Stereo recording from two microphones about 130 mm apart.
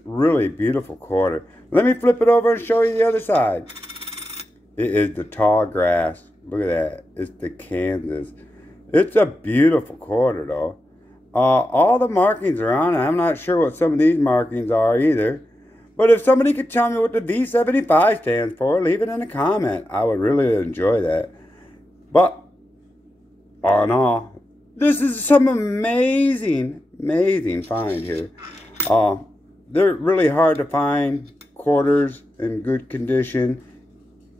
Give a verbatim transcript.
Really beautiful quarter. Let me flip it over and show you the other side. It is the tall grass. Look at that. It's the Kansas. It's a beautiful quarter, though. Uh, all the markings are on it. I'm not sure what some of these markings are either. But if somebody could tell me what the V seventy-five stands for, leave it in a comment. I would really enjoy that. But, all in all, this is some amazing, amazing find here. Uh, they're really hard to find quarters in good condition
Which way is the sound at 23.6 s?
10° left (ahead or behind).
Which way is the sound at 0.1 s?
15° left (ahead or behind).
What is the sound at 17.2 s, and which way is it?
Speech, 15° left (ahead or behind).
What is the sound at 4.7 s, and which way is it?
Speech, 15° left (ahead or behind).